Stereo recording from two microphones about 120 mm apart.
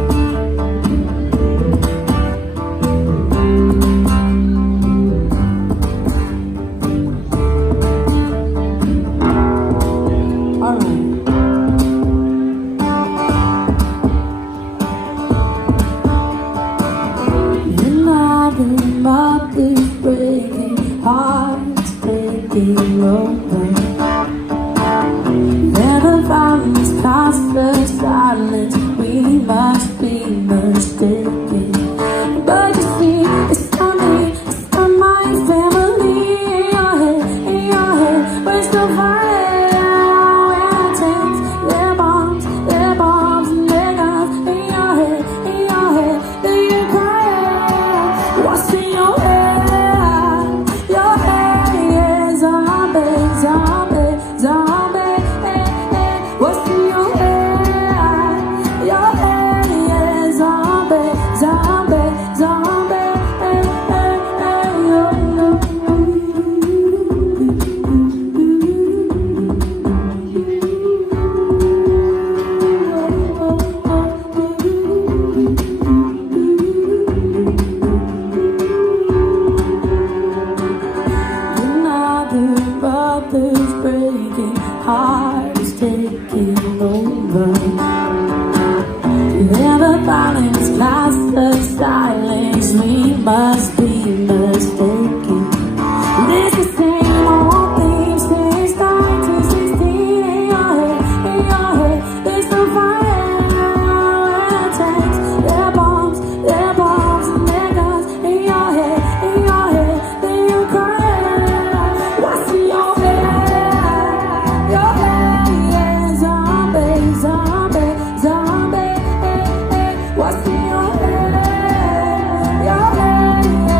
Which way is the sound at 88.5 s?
25° right (ahead or behind).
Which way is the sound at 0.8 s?
25° right (ahead or behind).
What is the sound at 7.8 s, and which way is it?
Music, 20° right (ahead or behind).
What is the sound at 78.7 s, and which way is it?
Music, 25° right (ahead or behind).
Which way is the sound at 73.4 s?
30° right (ahead or behind).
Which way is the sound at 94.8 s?
25° right (ahead or behind).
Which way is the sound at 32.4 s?
25° right (ahead or behind).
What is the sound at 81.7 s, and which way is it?
Music, 50° right (ahead or behind).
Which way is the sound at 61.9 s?
30° right (ahead or behind).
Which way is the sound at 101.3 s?
20° right (ahead or behind).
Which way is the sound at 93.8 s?
55° right (ahead or behind).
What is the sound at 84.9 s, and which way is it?
Music, 25° right (ahead or behind).